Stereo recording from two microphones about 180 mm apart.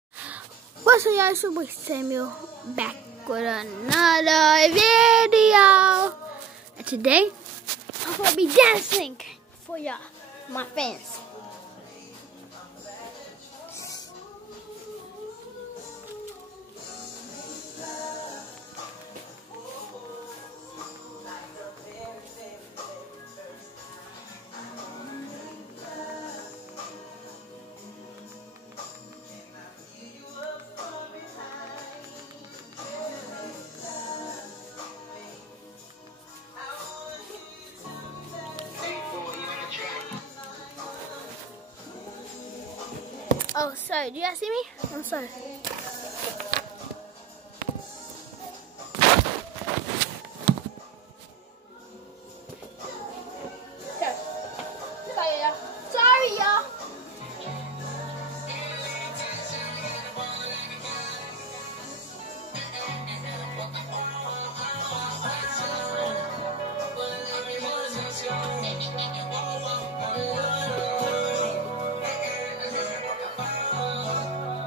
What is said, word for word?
What's up, y'all? It's your boy Samuel back with another video. And today, I'm gonna be dancing for y'all, my fans. Oh, sorry. Do you guys see me? I'm sorry. Okay. Sorry, y'all. Sorry, y'all.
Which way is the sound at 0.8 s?
15° right (ahead or behind).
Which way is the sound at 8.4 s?
5° right (ahead or behind).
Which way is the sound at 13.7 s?
20° left (ahead or behind).